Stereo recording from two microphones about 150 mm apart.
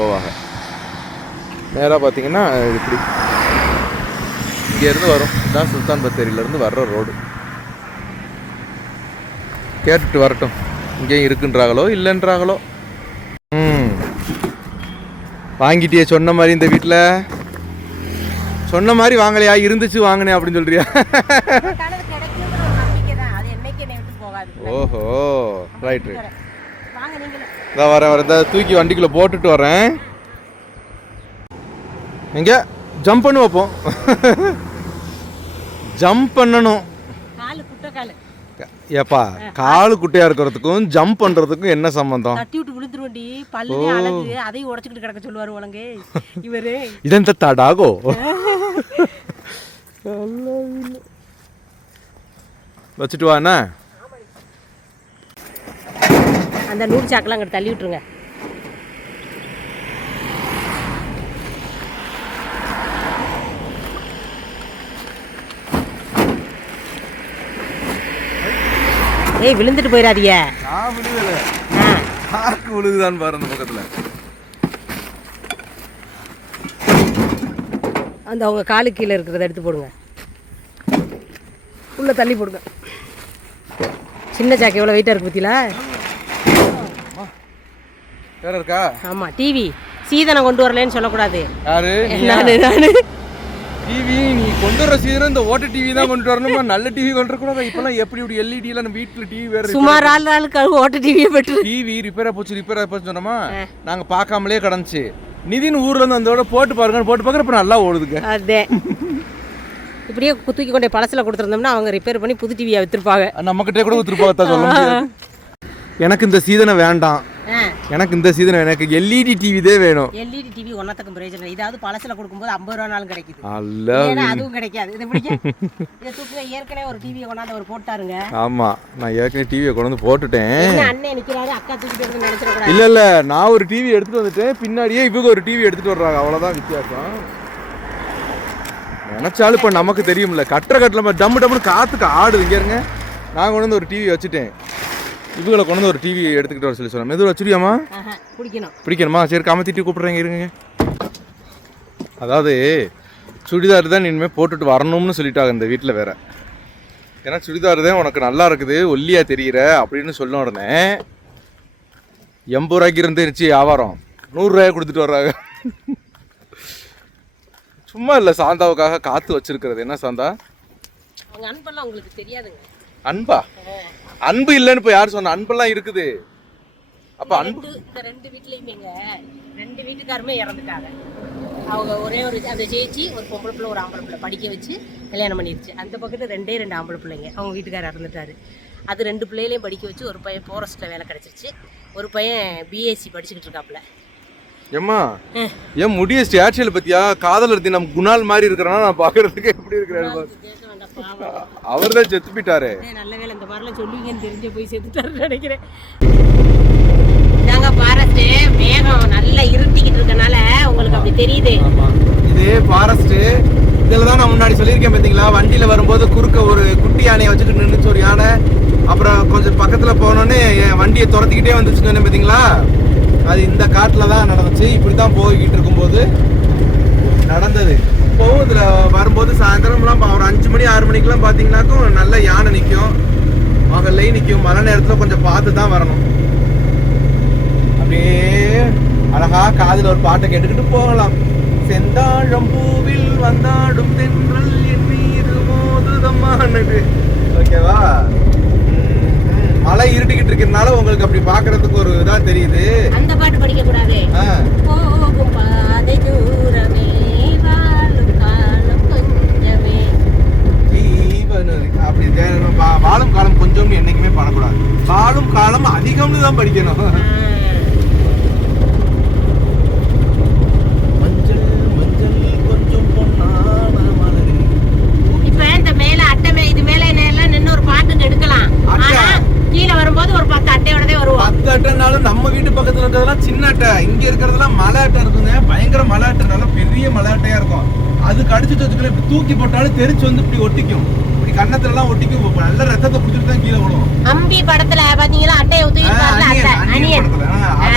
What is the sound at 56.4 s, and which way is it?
Speech, 20° left (ahead or behind).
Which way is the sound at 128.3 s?
20° left (ahead or behind).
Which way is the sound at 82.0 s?
15° left (ahead or behind).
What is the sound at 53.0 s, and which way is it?
Speech, 10° left (ahead or behind).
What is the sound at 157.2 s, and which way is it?
Speech, 5° right (ahead or behind).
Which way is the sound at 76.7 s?
90° left.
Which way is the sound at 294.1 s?
20° right (ahead or behind).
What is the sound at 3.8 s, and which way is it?
Vehicle, 30° left (ahead or behind).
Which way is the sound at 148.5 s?
10° left (ahead or behind).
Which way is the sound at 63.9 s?
60° left (ahead or behind).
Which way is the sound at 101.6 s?
10° left (ahead or behind).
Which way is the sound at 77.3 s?
25° left (ahead or behind).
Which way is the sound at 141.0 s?
30° left (ahead or behind).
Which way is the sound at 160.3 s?
5° right (ahead or behind).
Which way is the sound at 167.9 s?
5° right (ahead or behind).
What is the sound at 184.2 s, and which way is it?
Speech, 25° left (ahead or behind).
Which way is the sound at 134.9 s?
20° left (ahead or behind).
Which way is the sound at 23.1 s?
15° left (ahead or behind).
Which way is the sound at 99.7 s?
Centre (ahead or behind).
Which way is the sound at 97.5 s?
Centre (ahead or behind).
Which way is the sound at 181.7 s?
30° left (ahead or behind).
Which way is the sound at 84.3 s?
20° left (ahead or behind).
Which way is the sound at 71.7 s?
15° left (ahead or behind).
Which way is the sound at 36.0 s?
5° left (ahead or behind).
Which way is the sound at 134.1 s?
Centre (ahead or behind).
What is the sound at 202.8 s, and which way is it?
Speech, 65° left (ahead or behind).